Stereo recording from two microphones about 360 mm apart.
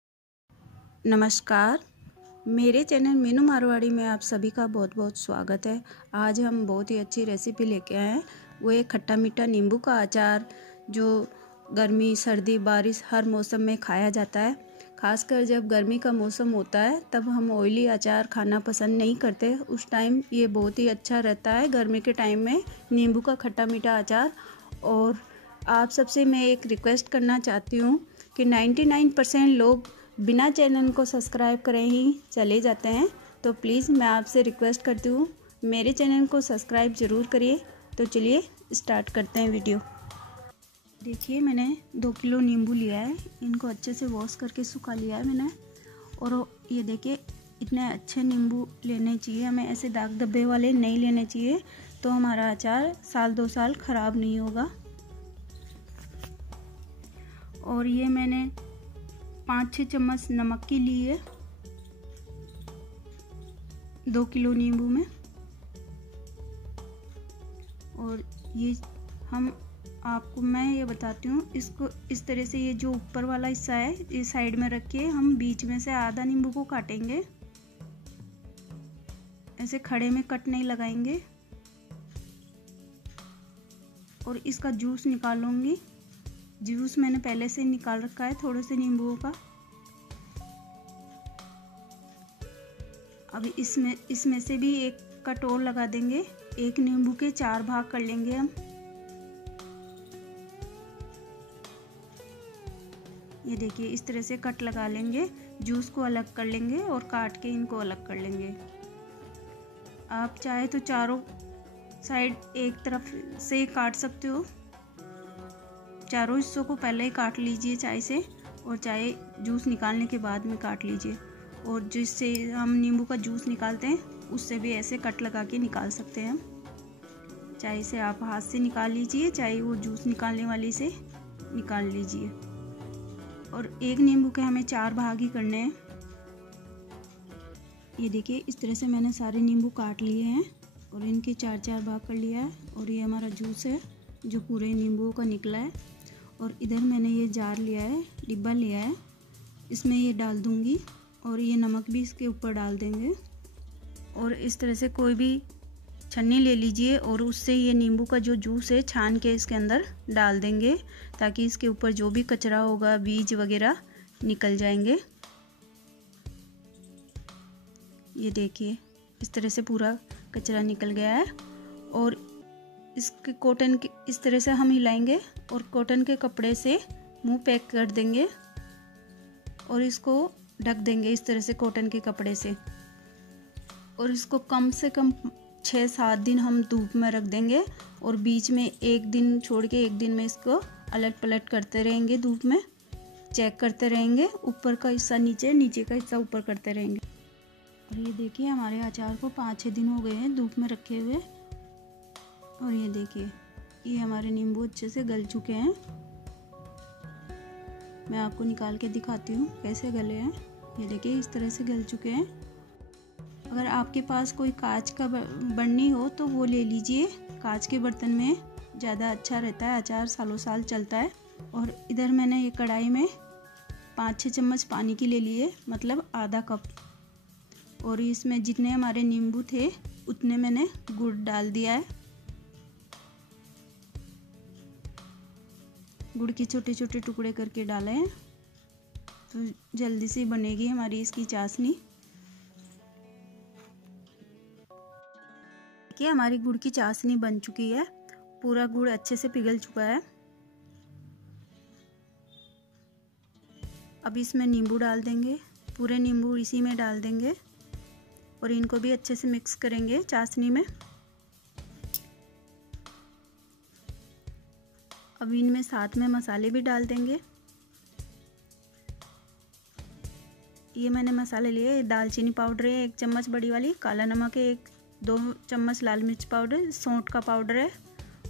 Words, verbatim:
नमस्कार, मेरे चैनल मीनू मारवाड़ी में आप सभी का बहुत बहुत स्वागत है। आज हम बहुत ही अच्छी रेसिपी लेके आए हैं। वो एक खट्टा मीठा नींबू का अचार जो गर्मी सर्दी बारिश हर मौसम में खाया जाता है। खासकर जब गर्मी का मौसम होता है तब हम ऑयली अचार खाना पसंद नहीं करते, उस टाइम ये बहुत ही अच्छा रहता है। गर्मी के टाइम में नींबू का खट्टा मीठा अचार। और आप सबसे मैं एक रिक्वेस्ट करना चाहती हूँ कि निन्यानवे परसेंट लोग बिना चैनल को सब्सक्राइब करे ही चले जाते हैं, तो प्लीज़ मैं आपसे रिक्वेस्ट करती हूँ मेरे चैनल को सब्सक्राइब ज़रूर करिए। तो चलिए स्टार्ट करते हैं वीडियो। देखिए मैंने दो किलो नींबू लिया है, इनको अच्छे से वॉश करके सुखा लिया है मैंने। और ये देखिए इतने अच्छे नींबू लेने चाहिए हमें, ऐसे दाग धब्बे वाले नहीं लेने चाहिए, तो हमारा अचार साल दो साल ख़राब नहीं होगा। और ये मैंने पाँच छः चम्मच नमक की ली है दो किलो नींबू में। और ये हम आपको मैं ये बताती हूँ, इसको इस तरह से ये जो ऊपर वाला हिस्सा है ये साइड में रखिए। हम बीच में से आधा नींबू को काटेंगे, ऐसे खड़े में कट नहीं लगाएंगे। और इसका जूस निकालूंगी। जूस मैंने पहले से निकाल रखा है थोड़े से नींबुओं का। अब इसमें इसमें से भी एक कट और लगा देंगे। एक नींबू के चार भाग कर लेंगे हम। ये देखिए इस तरह से कट लगा लेंगे। जूस को अलग कर लेंगे और काट के इनको अलग कर लेंगे। आप चाहे तो चारों साइड एक तरफ से काट सकते हो, चारों हिस्सों को पहले ही काट लीजिए चाय से, और चाहे जूस निकालने के बाद में काट लीजिए। और जिससे हम नींबू का जूस निकालते हैं उससे भी ऐसे कट लगा के निकाल सकते हैं। चाहे से आप हाथ से निकाल लीजिए, चाहे वो जूस निकालने वाली से निकाल लीजिए। और एक नींबू के हमें चार भाग ही करने हैं। ये देखिए इस तरह से मैंने सारे नींबू काट लिए हैं और इनके चार चार भाग कर लिया है। और ये हमारा जूस है जो पूरे नींबुओं का निकला है। और इधर मैंने ये जार लिया है, डिब्बा लिया है, इसमें ये डाल दूंगी और ये नमक भी इसके ऊपर डाल देंगे। और इस तरह से कोई भी छन्नी ले लीजिए और उससे ये नींबू का जो जूस है छान के इसके अंदर डाल देंगे, ताकि इसके ऊपर जो भी कचरा होगा बीज वगैरह निकल जाएंगे। ये देखिए इस तरह से पूरा कचरा निकल गया है। और इसके कॉटन के इस तरह से हम हिलाएंगे और कॉटन के कपड़े से मुंह पैक कर देंगे और इसको ढक देंगे इस तरह से कॉटन के कपड़े से। और इसको कम से कम छः सात दिन हम धूप में रख देंगे और बीच में एक दिन छोड़ के एक दिन में इसको अलट पलट करते रहेंगे, धूप में चेक करते रहेंगे। ऊपर का हिस्सा नीचे, नीचे का हिस्सा ऊपर करते रहेंगे। और ये देखिए हमारे अचार को पाँच छः दिन हो गए हैं धूप में रखे हुए। और ये देखिए ये हमारे नींबू अच्छे से गल चुके हैं। मैं आपको निकाल के दिखाती हूँ कैसे गले हैं। ये देखिए इस तरह से गल चुके हैं। अगर आपके पास कोई कांच का बर्नी हो तो वो ले लीजिए, कांच के बर्तन में ज़्यादा अच्छा रहता है, अचार सालों साल चलता है। और इधर मैंने ये कढ़ाई में पाँच छः चम्मच पानी की ले लिए, मतलब आधा कप। और इसमें जितने हमारे नींबू थे उतने मैंने गुड़ डाल दिया है। गुड़ के छोटे छोटे टुकड़े करके डाले हैं तो जल्दी से बनेगी हमारी इसकी चाशनी। देखिए हमारी गुड़ की चाशनी बन चुकी है, पूरा गुड़ अच्छे से पिघल चुका है। अब इसमें नींबू डाल देंगे, पूरे नींबू इसी में डाल देंगे और इनको भी अच्छे से मिक्स करेंगे चाशनी में। अब इनमें साथ में मसाले भी डाल देंगे। ये मैंने मसाले लिए, दालचीनी पाउडर है एक चम्मच बड़ी वाली, काला नमक है एक दो चम्मच, लाल मिर्च पाउडर, सौंठ का पाउडर है,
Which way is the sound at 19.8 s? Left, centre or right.
Centre.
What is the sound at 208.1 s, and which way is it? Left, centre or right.
Speech, centre.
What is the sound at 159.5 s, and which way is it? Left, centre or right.
Speech, left.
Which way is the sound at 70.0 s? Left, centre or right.
Centre.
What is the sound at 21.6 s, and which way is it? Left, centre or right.
Speech, left.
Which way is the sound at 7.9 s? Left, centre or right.
Left.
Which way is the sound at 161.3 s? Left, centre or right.
Left.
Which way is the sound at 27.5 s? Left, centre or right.
Left.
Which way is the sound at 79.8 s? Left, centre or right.
Centre.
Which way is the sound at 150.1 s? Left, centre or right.
Left.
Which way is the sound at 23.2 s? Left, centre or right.
Centre.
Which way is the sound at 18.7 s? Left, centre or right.
Left.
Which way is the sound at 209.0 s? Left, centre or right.
Centre.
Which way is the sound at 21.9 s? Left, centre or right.
Left.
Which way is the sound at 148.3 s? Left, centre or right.
Centre.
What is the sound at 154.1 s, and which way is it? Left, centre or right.
Speech, left.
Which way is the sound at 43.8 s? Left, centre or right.
Centre.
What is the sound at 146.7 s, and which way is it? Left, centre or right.
Speech, left.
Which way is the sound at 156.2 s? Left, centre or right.
Left.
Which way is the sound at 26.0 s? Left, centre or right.
Centre.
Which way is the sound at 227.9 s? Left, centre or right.
Centre.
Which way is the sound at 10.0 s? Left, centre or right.
Left.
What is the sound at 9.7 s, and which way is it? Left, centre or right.
Speech, left.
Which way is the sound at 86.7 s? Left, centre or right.
Centre.